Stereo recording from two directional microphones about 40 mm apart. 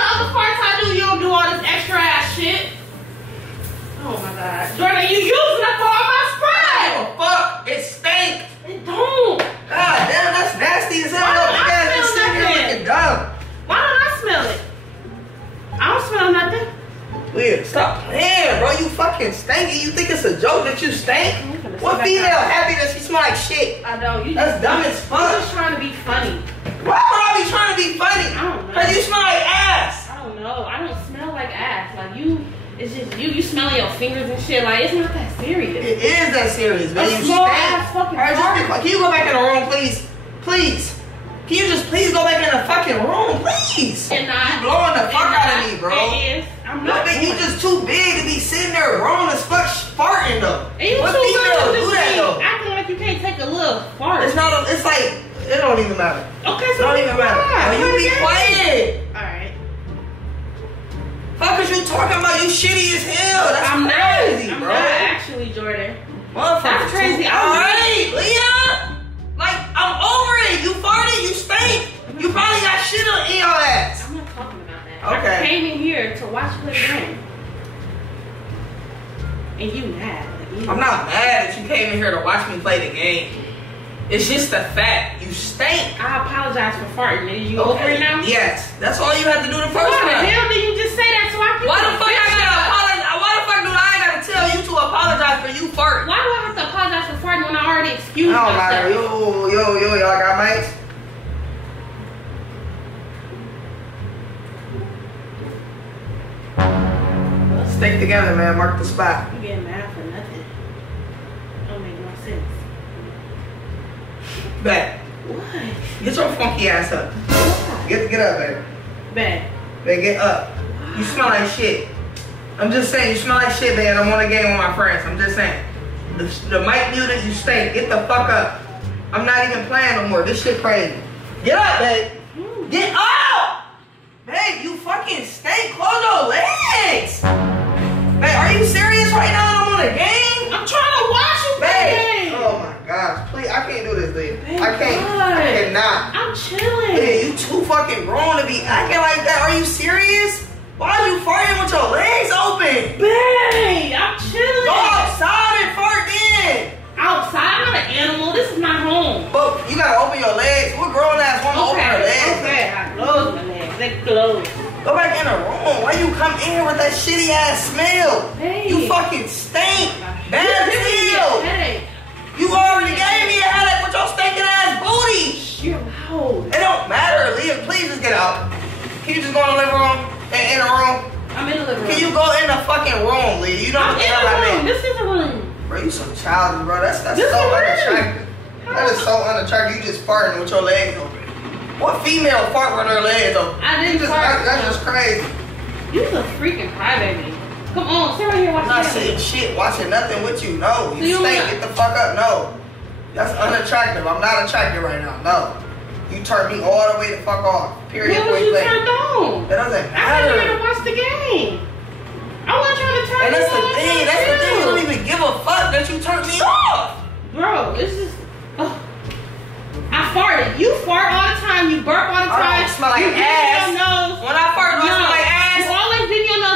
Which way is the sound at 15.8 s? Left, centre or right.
Centre.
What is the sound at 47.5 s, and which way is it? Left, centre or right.
Speech, centre.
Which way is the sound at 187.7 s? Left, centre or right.
Centre.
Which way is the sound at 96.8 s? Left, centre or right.
Centre.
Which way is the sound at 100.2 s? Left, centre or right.
Left.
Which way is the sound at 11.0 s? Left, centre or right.
Centre.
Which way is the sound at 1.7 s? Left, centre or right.
Centre.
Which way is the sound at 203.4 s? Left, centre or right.
Centre.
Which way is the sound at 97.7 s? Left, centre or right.
Left.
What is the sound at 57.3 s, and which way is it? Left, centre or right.
Speech, centre.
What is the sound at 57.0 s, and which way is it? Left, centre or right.
Speech, centre.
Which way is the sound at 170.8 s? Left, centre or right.
Left.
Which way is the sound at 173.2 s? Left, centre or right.
Centre.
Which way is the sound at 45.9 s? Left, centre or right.
Left.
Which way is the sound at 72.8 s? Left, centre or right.
Centre.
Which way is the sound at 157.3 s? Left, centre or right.
Centre.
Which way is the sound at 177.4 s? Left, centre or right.
Centre.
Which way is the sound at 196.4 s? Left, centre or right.
Centre.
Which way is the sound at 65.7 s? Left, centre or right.
Centre.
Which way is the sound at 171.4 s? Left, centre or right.
Centre.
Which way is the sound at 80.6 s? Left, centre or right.
Centre.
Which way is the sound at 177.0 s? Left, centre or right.
Centre.